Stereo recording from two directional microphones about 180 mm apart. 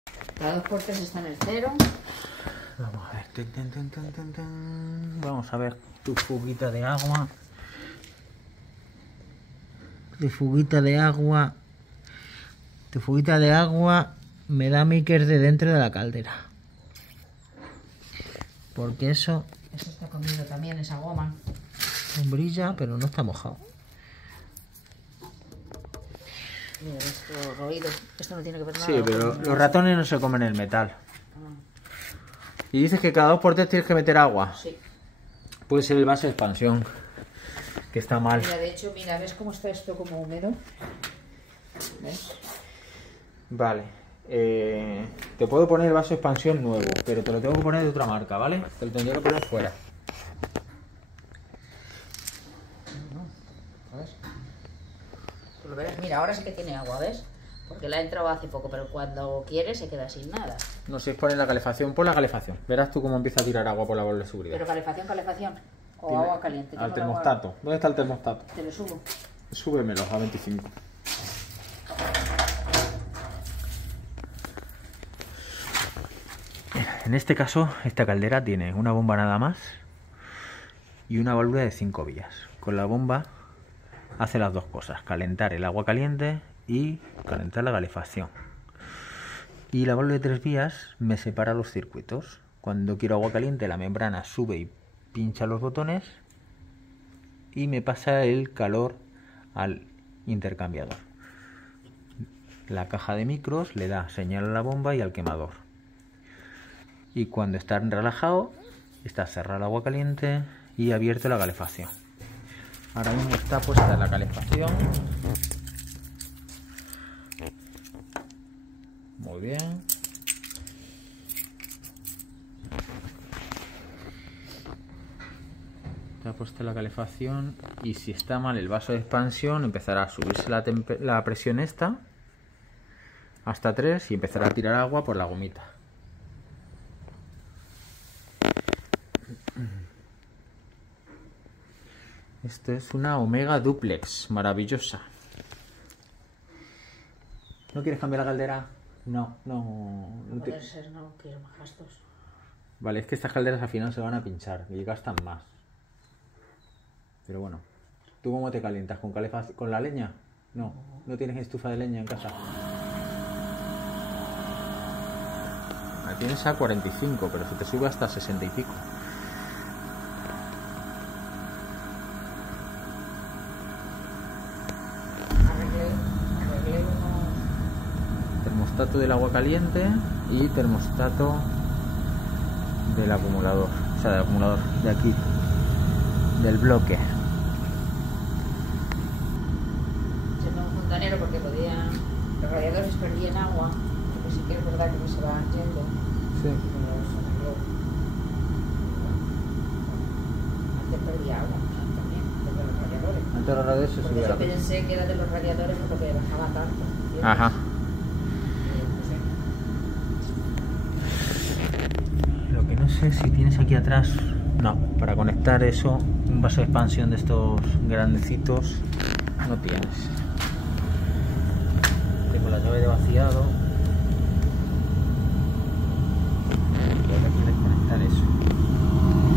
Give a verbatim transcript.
La dos por tres está en el cero. Vamos a ver. Ten, ten, ten, ten, ten, ten. Vamos a ver tu fuguita de agua. Tu fuguita de agua. Tu fuguita de agua me da a mí que es de dentro de la caldera. Porque eso... Eso está comiendo también esa goma. Brilla, pero no está mojado. Mira, esto roído. Esto no tiene que ver nada. Sí, pero los ratones no se comen el metal. Ah. Y dices que cada dos por tres tienes que meter agua. Sí. Puede ser el vaso de expansión, que está mal. Mira, de hecho, mira, ¿ves cómo está esto como húmedo? ¿Ves? Vale. Eh, te puedo poner el vaso de expansión nuevo, pero te lo tengo que poner de otra marca, ¿vale? Te lo tendría que poner fuera. Lo verás. Mira, ahora sí que tiene agua, ¿ves? Porque la ha entrado hace poco, pero cuando quiere se queda sin nada. No sé, es poner la calefacción, por la calefacción. Verás tú cómo empieza a tirar agua por la bola de seguridad. Pero calefacción, calefacción. O ¿tiene agua caliente? Al termostato. Agua... ¿Dónde está el termostato? Te lo subo. Súbemelo a veinticinco. En este caso, esta caldera tiene una bomba nada más y una válvula de cinco vías. Con la bomba hace las dos cosas, calentar el agua caliente y calentar la calefacción. Y la válvula de tres vías me separa los circuitos. Cuando quiero agua caliente, la membrana sube y pincha los botones y me pasa el calor al intercambiador. La caja de micros le da señal a la bomba y al quemador. Y cuando está relajado, está cerrado el agua caliente y abierto la calefacción. Ahora mismo está puesta la calefacción. Muy bien. Está puesta la calefacción y si está mal el vaso de expansión empezará a subirse la, la presión esta hasta tres y empezará a tirar agua por la gomita. Esto es una Omega Duplex, maravillosa. ¿No quieres cambiar la caldera? No, no. No, no puede ser, no quiero más gastos. Vale, es que estas calderas al final se van a pinchar y gastan más. Pero bueno, ¿tú cómo te calientas? ¿Con calefacción? ¿Con la leña? No, no tienes estufa de leña en casa. La tienes a cuarenta y cinco, pero se te sube hasta sesenta y pico. Termostato del agua caliente y termostato del acumulador, o sea, del acumulador de aquí, del bloque. Se pone un fontanero porque podía, los radiadores perdían agua, porque sí que es verdad que se van yendo. Sí. Antes perdía agua también, desde los radiadores. Antes los radiadores se subían. Yo pensé que era de los radiadores porque bajaba tanto. Ajá. No sé si tienes aquí atrás, no, para conectar eso, un vaso de expansión de estos grandecitos, no tienes. Tengo la llave de vaciado. Voy a desconectar eso.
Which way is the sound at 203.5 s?
20° right (ahead or behind).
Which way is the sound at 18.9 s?
10° right (ahead or behind).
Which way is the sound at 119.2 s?
40° right (ahead or behind).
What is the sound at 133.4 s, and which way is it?
Speech, 15° left (ahead or behind).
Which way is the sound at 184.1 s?
10° left (ahead or behind).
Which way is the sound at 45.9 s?
10° left (ahead or behind).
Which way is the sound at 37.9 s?
10° left (ahead or behind).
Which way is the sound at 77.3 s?
Centre (ahead or behind).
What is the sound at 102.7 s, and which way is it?
Speech, 5° right (ahead or behind).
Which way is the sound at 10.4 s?
5° right (ahead or behind).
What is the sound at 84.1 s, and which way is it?
Speech, centre (ahead or behind).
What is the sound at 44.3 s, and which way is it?
Speech, 5° left (ahead or behind).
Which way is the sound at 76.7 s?
20° left (ahead or behind).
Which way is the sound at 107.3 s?
5° left (ahead or behind).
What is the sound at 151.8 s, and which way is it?
Speech, 30° right (ahead or behind).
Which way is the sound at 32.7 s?
25° left (ahead or behind).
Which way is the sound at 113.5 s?
30° right (ahead or behind).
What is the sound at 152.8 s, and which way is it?
Speech, 10° left (ahead or behind).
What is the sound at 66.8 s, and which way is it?
Speech, 20° left (ahead or behind).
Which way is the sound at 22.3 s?
Centre (ahead or behind).